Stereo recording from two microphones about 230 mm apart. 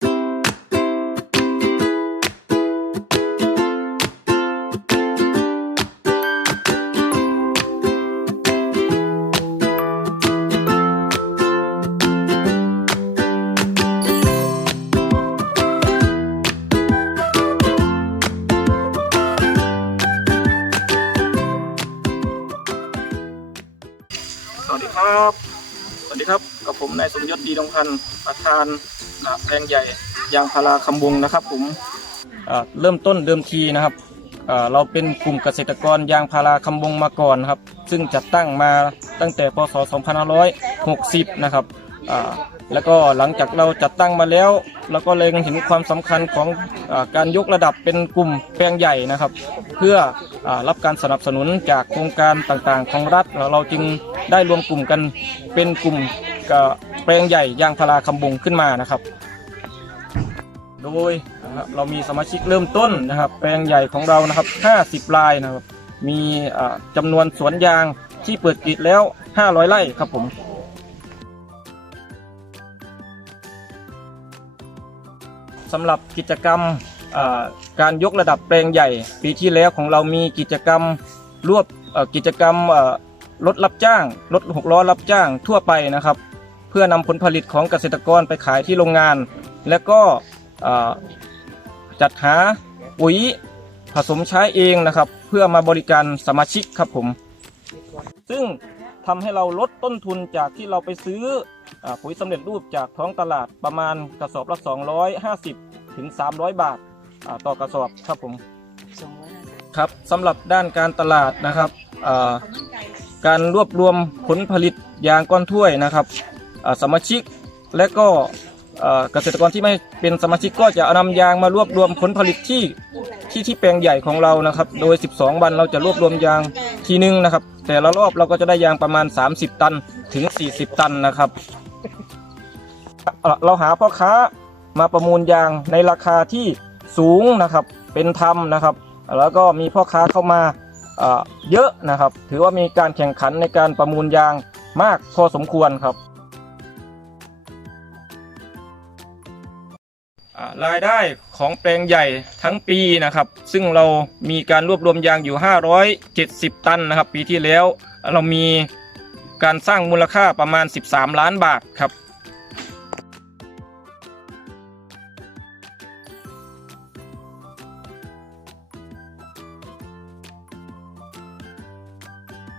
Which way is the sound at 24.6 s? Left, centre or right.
Centre.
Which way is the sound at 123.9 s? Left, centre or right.
Centre.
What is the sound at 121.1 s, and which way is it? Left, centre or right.
Speech, centre.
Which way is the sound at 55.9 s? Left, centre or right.
Centre.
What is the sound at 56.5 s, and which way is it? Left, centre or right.
Speech, centre.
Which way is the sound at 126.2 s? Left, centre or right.
Centre.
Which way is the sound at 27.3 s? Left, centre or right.
Centre.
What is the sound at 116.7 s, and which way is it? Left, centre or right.
Speech, centre.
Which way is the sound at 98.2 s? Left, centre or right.
Centre.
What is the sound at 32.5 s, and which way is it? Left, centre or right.
Speech, centre.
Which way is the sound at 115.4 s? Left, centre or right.
Centre.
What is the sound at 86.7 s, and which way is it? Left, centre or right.
A man's voice, centre.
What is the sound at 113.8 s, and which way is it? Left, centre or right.
Speech, centre.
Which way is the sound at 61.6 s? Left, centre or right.
Centre.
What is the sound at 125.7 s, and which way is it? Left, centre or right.
Speech, centre.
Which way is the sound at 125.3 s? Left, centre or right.
Centre.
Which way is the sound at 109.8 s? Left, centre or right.
Centre.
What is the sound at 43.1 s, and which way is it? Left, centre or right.
A man's voice, centre.